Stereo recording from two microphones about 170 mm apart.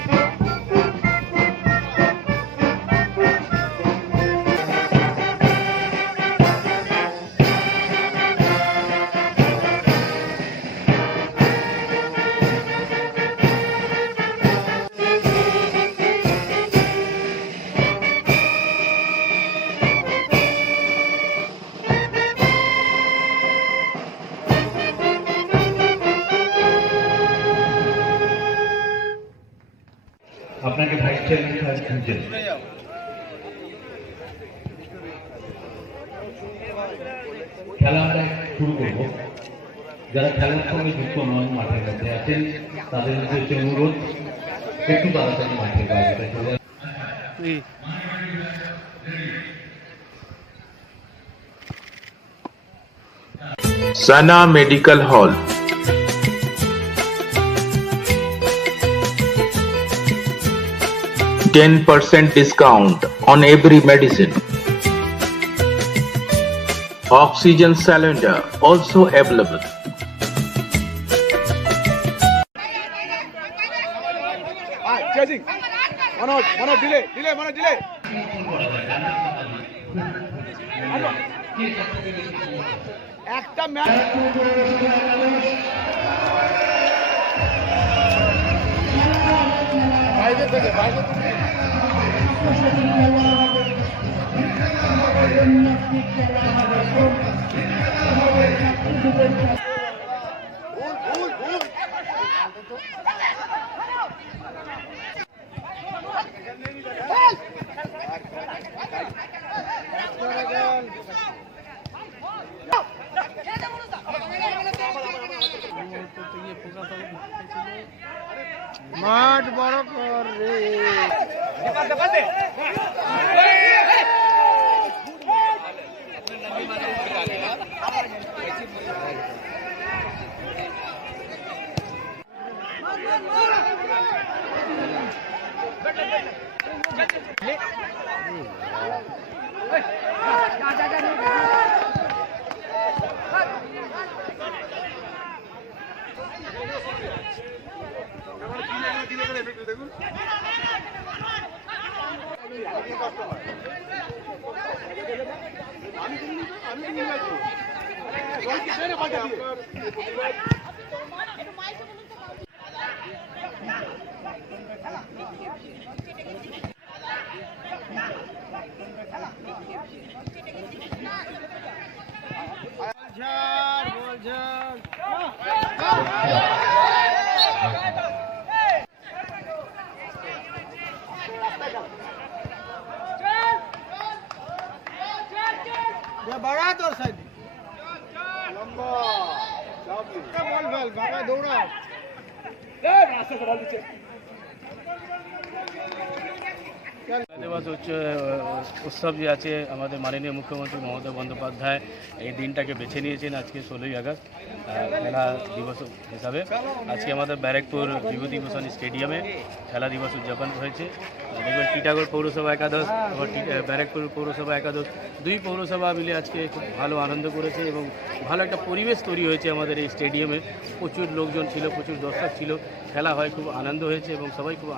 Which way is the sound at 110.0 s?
90° right.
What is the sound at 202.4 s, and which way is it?
A man's voice, 5° right (ahead or behind).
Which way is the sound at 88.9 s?
90° right.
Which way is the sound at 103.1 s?
55° right (ahead or behind).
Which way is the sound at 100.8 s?
25° left (ahead or behind).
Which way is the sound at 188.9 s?
20° left (ahead or behind).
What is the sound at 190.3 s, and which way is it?
Speech, 75° right (ahead or behind).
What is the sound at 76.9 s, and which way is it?
A man's voice, 15° left (ahead or behind).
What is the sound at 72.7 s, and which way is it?
Chatter, 50° right (ahead or behind).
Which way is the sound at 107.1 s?
30° right (ahead or behind).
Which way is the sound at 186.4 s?
10° left (ahead or behind).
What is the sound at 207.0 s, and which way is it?
A man's voice, 5° right (ahead or behind).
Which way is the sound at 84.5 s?
90° right.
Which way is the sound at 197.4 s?
5° right (ahead or behind).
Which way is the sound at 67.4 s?
Centre (ahead or behind).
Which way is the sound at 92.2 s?
90° right.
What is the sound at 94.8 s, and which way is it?
Speech, 90° right.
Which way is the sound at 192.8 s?
45° left (ahead or behind).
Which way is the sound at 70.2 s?
Centre (ahead or behind).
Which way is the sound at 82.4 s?
70° right (ahead or behind).